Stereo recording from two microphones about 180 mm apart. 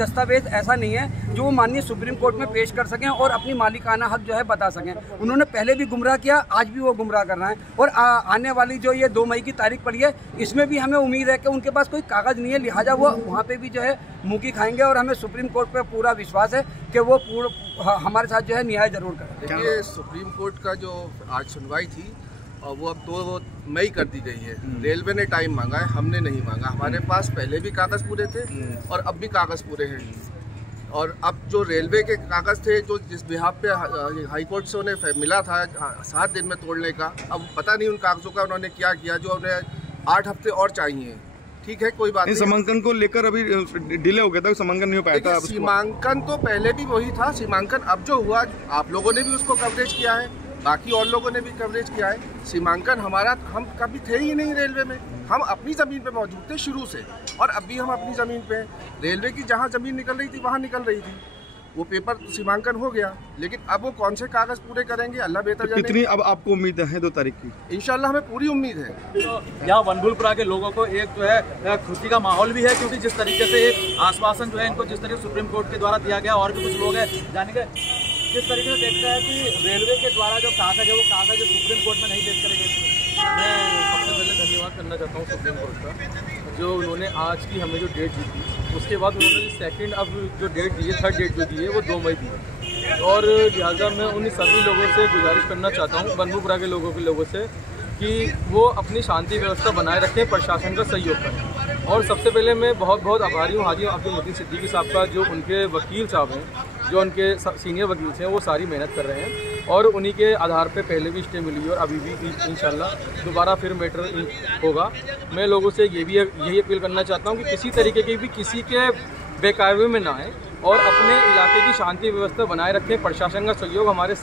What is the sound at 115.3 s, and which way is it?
Speech, centre (ahead or behind).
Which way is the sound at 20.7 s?
Centre (ahead or behind).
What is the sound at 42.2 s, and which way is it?
A man's voice, 65° left (ahead or behind).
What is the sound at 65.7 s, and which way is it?
A man's voice, 60° left (ahead or behind).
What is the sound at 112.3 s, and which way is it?
Speech, 80° left.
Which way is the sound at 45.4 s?
Centre (ahead or behind).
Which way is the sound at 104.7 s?
5° left (ahead or behind).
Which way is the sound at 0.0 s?
10° left (ahead or behind).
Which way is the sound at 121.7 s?
5° left (ahead or behind).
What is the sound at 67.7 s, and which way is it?
Speech, 5° left (ahead or behind).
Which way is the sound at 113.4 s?
5° left (ahead or behind).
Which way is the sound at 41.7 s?
5° left (ahead or behind).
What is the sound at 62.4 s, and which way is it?
Speech, 10° left (ahead or behind).